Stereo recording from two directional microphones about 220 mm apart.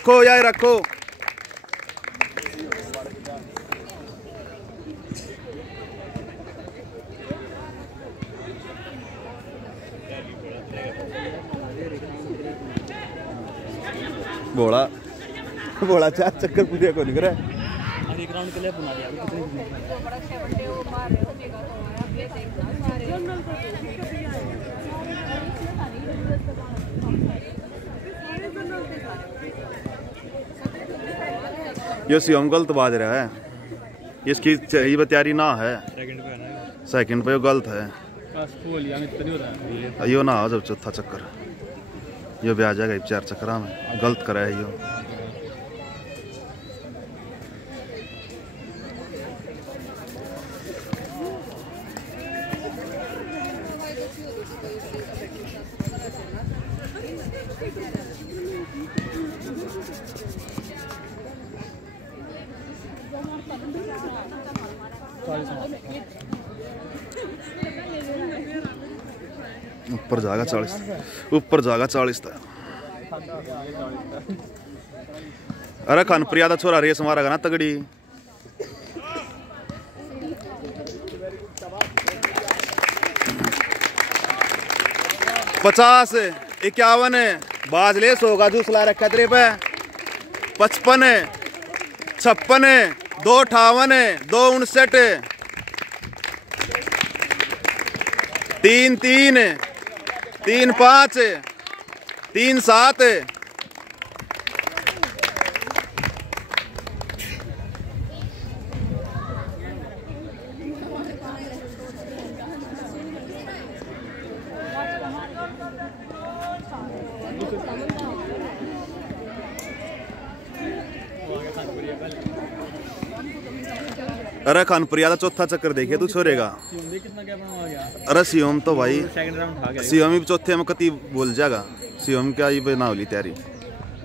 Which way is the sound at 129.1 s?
50° right (ahead or behind).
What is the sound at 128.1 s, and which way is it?
Speech, centre (ahead or behind).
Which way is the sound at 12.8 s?
55° right (ahead or behind).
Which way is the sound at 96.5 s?
40° left (ahead or behind).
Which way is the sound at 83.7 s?
45° left (ahead or behind).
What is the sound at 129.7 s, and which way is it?
Speech, 5° right (ahead or behind).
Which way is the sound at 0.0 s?
5° left (ahead or behind).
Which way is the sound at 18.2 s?
35° right (ahead or behind).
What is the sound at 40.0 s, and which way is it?
Speech, 5° right (ahead or behind).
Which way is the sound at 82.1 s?
40° left (ahead or behind).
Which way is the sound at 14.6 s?
10° right (ahead or behind).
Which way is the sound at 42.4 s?
5° right (ahead or behind).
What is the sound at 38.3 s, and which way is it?
A man's voice, 55° right (ahead or behind).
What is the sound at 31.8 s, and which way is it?
A man's voice, 5° right (ahead or behind).